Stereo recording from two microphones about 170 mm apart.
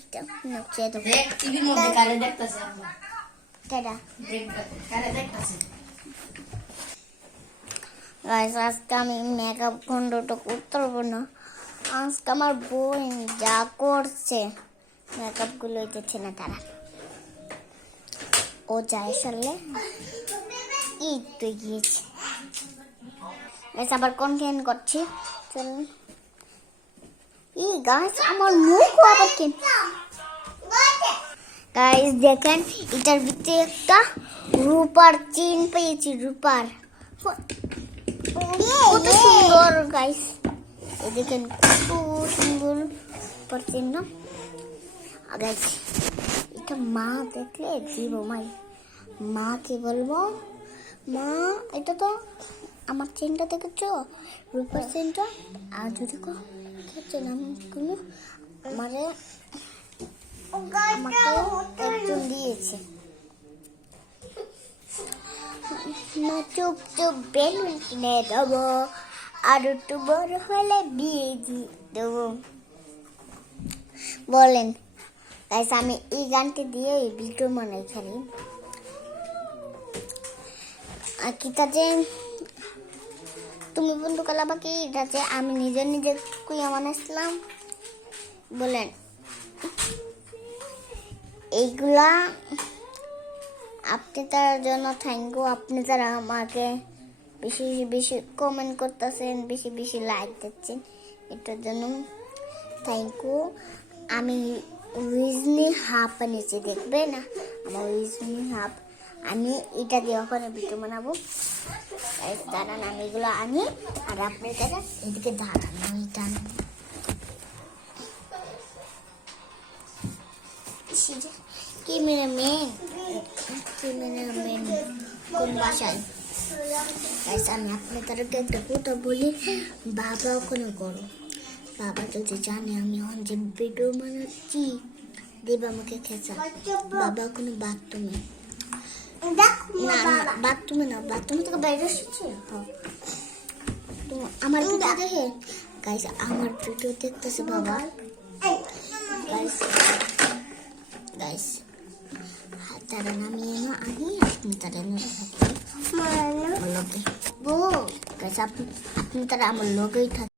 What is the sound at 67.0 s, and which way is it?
Speech, 20° left (ahead or behind).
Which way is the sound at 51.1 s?
40° left (ahead or behind).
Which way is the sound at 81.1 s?
5° left (ahead or behind).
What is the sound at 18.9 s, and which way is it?
Speech, 15° left (ahead or behind).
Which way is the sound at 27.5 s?
10° left (ahead or behind).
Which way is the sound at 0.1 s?
Centre (ahead or behind).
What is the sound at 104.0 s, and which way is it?
A child's voice, centre (ahead or behind).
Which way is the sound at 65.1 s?
25° left (ahead or behind).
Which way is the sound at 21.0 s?
Centre (ahead or behind).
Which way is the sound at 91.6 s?
10° left (ahead or behind).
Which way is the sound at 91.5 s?
5° right (ahead or behind).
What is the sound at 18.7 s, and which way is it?
Speech, 25° left (ahead or behind).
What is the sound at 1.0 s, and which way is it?
Speech, 60° left (ahead or behind).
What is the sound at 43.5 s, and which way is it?
A child's voice, 10° left (ahead or behind).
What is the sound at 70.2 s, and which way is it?
A child's voice, 15° left (ahead or behind).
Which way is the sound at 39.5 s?
5° right (ahead or behind).